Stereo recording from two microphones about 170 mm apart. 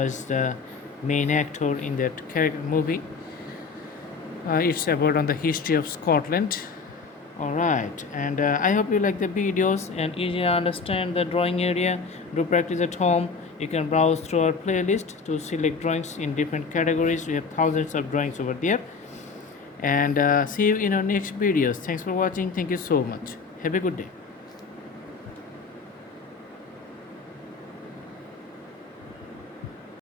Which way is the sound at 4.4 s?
60° left (ahead or behind).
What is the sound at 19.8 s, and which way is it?
Speech, 50° left (ahead or behind).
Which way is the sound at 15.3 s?
40° left (ahead or behind).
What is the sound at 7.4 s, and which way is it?
Speech, 45° left (ahead or behind).